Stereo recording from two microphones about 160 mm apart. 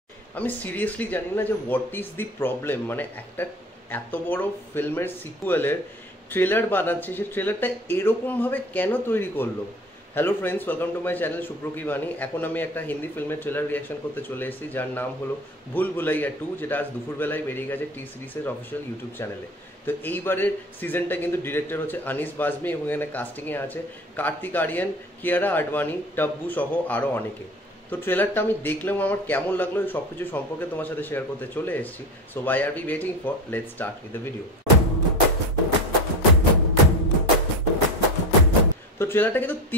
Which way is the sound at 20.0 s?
10° left (ahead or behind).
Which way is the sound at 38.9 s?
15° left (ahead or behind).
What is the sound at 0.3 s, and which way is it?
A man's voice, 10° left (ahead or behind).